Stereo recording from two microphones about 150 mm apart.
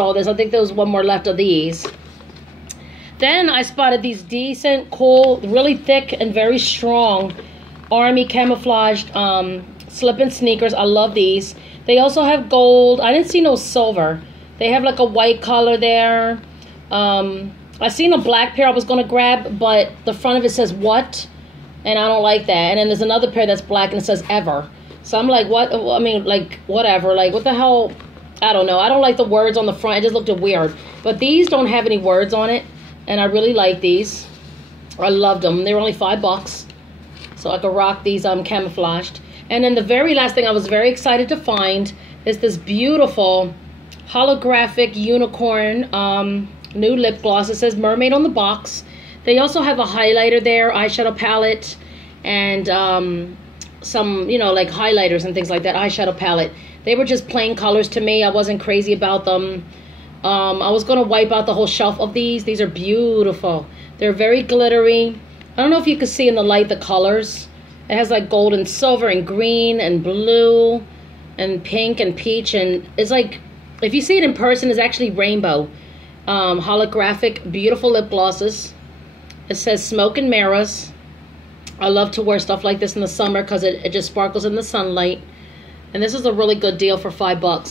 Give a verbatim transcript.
all this. I think there was one more left of these. Then I spotted these decent, cool, really thick and very strong Army camouflaged um, slip-in sneakers. I love these. They also have gold. I didn't see no silver. They have like a white collar there. Um, I seen a black pair I was going to grab, but the front of it says what? And I don't like that. And then there's another pair that's black and it says ever. So I'm like, what? I mean, like, whatever. Like, what the hell? I don't know. I don't like the words on the front. It just looked weird. But these don't have any words on it. And I really like these. I loved them. They were only five bucks. So I could rock these um, camouflaged. And then the very last thing I was very excited to find is this beautiful holographic unicorn um, new lip gloss. It says Mermaid on the box. They also have a highlighter there, eyeshadow palette, and um, some, you know, like highlighters and things like that, eyeshadow palette. They were just plain colors to me. I wasn't crazy about them. Um, I was going to wipe out the whole shelf of these. These are beautiful. They're very glittery. I don't know if you can see in the light the colors. It has like gold and silver and green and blue and pink and peach. And it's like, if you see it in person, it's actually rainbow. Um, holographic, beautiful lip glosses. It says Smoke and Mirrors. I love to wear stuff like this in the summer because it, it just sparkles in the sunlight. And this is a really good deal for five bucks.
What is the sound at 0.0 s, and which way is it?
A woman's voice, 5° right (ahead or behind).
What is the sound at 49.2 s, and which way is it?
A woman's voice, 5° right (ahead or behind).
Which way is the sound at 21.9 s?
5° right (ahead or behind).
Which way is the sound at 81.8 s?
5° right (ahead or behind).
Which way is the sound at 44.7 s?
5° right (ahead or behind).